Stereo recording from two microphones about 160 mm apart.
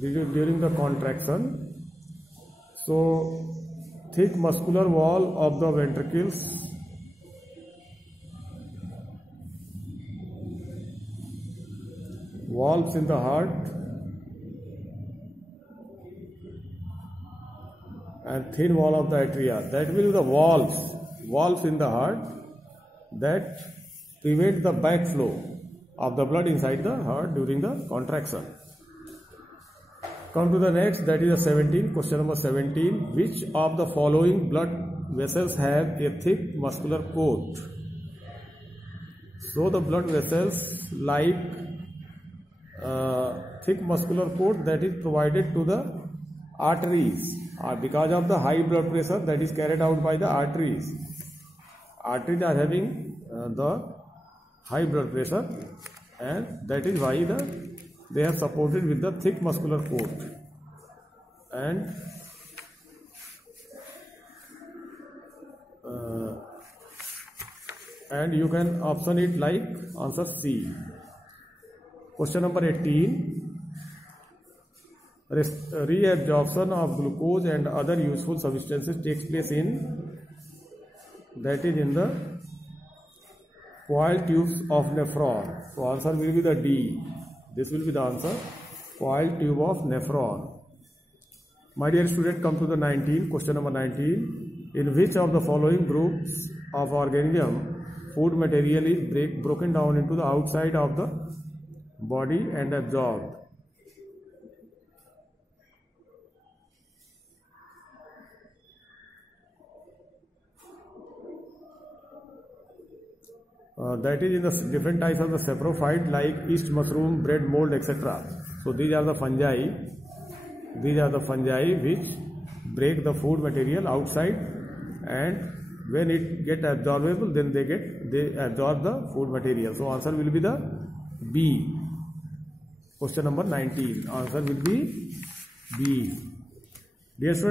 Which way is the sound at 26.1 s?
45° right (ahead or behind).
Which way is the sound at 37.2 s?
20° right (ahead or behind).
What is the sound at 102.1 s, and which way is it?
A man's voice, 15° left (ahead or behind).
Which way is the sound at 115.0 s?
10° left (ahead or behind).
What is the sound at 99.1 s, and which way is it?
A man's voice, 15° left (ahead or behind).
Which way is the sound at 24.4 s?
15° left (ahead or behind).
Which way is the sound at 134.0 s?
Centre (ahead or behind).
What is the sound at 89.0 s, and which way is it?
A man's voice, 15° left (ahead or behind).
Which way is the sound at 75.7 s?
15° left (ahead or behind).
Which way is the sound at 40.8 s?
10° left (ahead or behind).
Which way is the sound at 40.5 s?
10° right (ahead or behind).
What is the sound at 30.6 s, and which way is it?
Speech, 10° left (ahead or behind).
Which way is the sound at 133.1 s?
15° left (ahead or behind).